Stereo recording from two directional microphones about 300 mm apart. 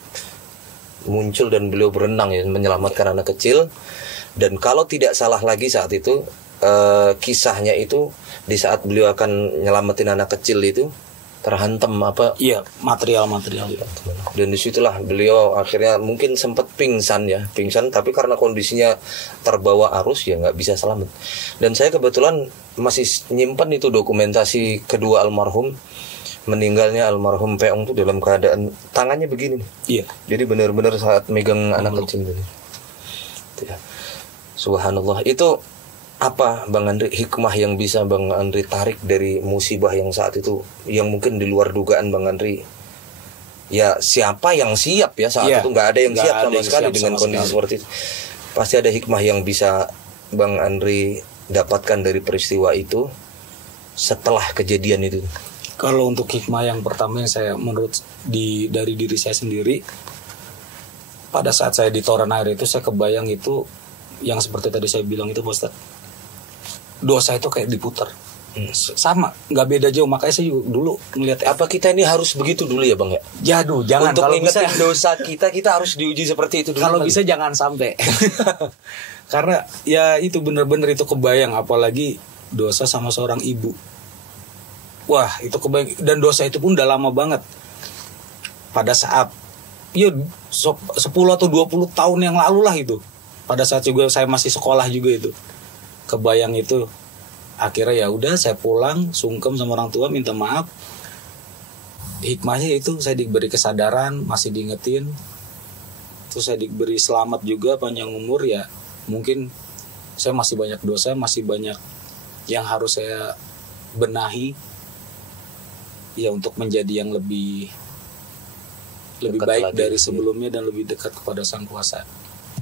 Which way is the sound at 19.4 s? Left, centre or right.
Centre.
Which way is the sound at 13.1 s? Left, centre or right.
Right.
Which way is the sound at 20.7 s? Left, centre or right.
Centre.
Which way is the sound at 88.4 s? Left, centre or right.
Centre.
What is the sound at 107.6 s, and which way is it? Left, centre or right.
A man's voice, right.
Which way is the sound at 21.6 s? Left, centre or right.
Centre.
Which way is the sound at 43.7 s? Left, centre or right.
Centre.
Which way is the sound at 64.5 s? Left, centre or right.
Centre.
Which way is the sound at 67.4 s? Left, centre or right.
Right.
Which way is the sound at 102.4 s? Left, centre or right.
Centre.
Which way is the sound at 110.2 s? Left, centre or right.
Centre.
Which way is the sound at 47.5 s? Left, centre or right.
Centre.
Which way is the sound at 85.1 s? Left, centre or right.
Centre.